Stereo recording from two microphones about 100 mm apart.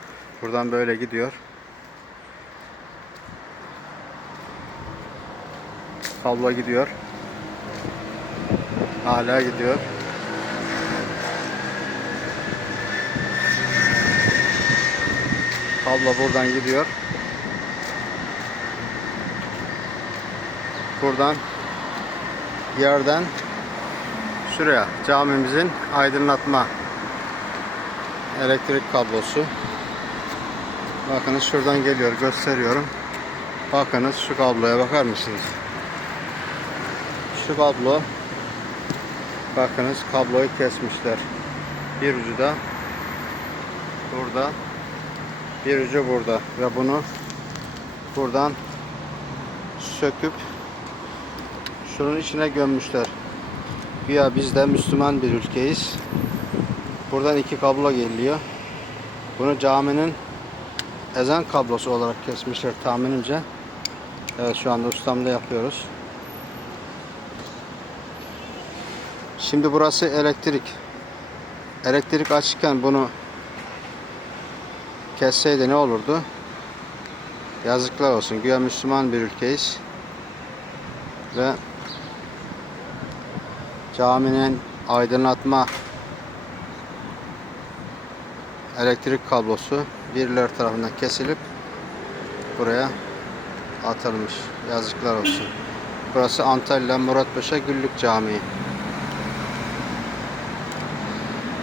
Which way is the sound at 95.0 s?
Centre (ahead or behind).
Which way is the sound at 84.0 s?
20° right (ahead or behind).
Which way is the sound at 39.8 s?
45° right (ahead or behind).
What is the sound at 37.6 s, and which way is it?
Speech, 55° right (ahead or behind).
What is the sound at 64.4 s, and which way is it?
Speech, 20° right (ahead or behind).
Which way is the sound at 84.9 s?
10° right (ahead or behind).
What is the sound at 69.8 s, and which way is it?
Speech, 55° right (ahead or behind).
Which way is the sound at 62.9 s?
15° right (ahead or behind).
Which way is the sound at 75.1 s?
10° right (ahead or behind).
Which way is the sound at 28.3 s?
50° right (ahead or behind).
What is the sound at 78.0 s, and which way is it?
Speech, 5° right (ahead or behind).